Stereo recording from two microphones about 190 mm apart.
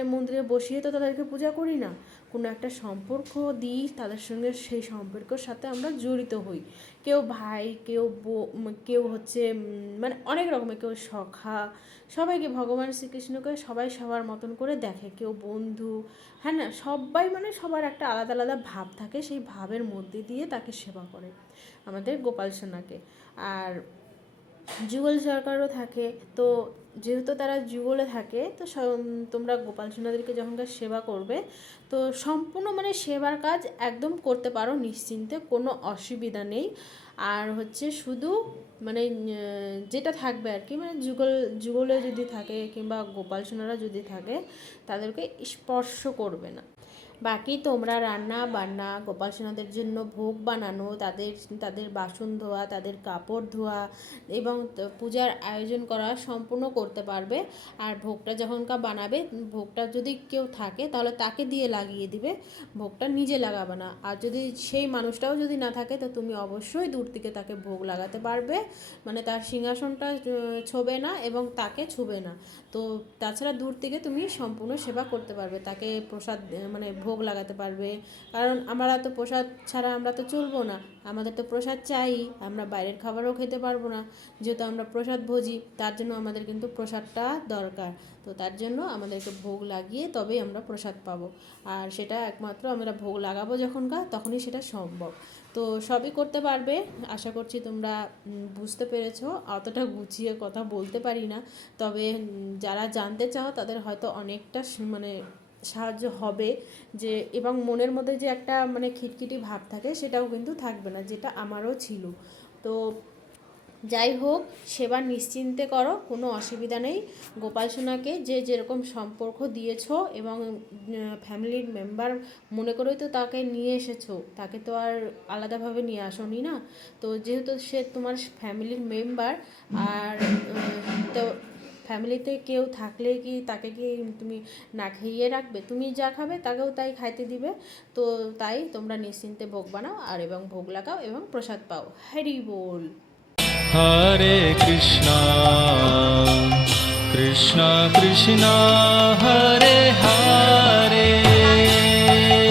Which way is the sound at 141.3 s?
Centre (ahead or behind).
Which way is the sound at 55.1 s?
25° left (ahead or behind).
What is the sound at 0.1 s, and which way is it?
A woman's voice, 5° left (ahead or behind).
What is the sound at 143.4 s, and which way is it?
Music, centre (ahead or behind).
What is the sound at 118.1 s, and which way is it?
Speech, 25° right (ahead or behind).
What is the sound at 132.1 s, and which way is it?
A woman's voice, 50° right (ahead or behind).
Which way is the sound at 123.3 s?
10° left (ahead or behind).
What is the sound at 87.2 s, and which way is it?
A woman's voice, 20° left (ahead or behind).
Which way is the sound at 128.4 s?
5° left (ahead or behind).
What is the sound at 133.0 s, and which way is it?
A woman's voice, 10° left (ahead or behind).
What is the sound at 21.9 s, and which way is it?
A woman's voice, 5° left (ahead or behind).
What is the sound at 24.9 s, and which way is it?
A woman's voice, 5° left (ahead or behind).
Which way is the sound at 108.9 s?
20° left (ahead or behind).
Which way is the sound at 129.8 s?
Centre (ahead or behind).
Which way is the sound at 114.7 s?
5° left (ahead or behind).